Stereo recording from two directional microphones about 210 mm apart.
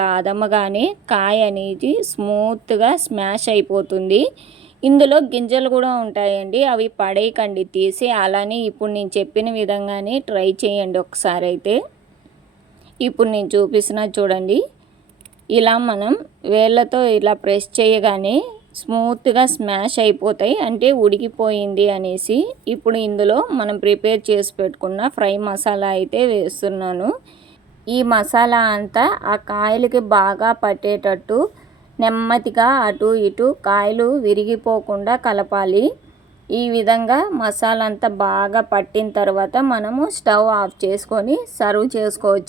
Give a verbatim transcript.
అదమ్మగానే కాయ అనేది స్మూత్గా స్మాష్ అయిపోతుంది. ఇందులో గింజలు కూడా ఉంటాయండి, అవి పడేయకండి, తీసి అలానే ఇప్పుడు నేను చెప్పిన విధంగానే ట్రై చేయండి ఒకసారి అయితే. ఇప్పుడు నేను చూపిస్తున్నా చూడండి, ఇలా మనం వేళ్ళతో ఇలా ప్రెస్ చేయగానే స్మూత్గా స్మాష్ అయిపోతాయి, అంటే ఉడికిపోయింది అనేసి. ఇప్పుడు ఇందులో మనం ప్రిపేర్ చేసి పెట్టుకున్న ఫ్రై మసాలా అయితే వేస్తున్నాను. ఈ మసాలా అంతా ఆ కాయలకి బాగా పట్టేటట్టు నెమ్మదిగా అటు ఇటు కాయలు విరిగిపోకుండా కలపాలి. ఈ విధంగా మసాలా అంతా బాగా పట్టిన తర్వాత మనము స్టవ్ ఆఫ్ చేసుకొని సర్వ్ చేసుకోవచ్చు.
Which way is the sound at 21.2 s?
25° right (ahead or behind).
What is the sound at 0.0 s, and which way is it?
A woman's voice, 30° right (ahead or behind).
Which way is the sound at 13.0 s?
25° right (ahead or behind).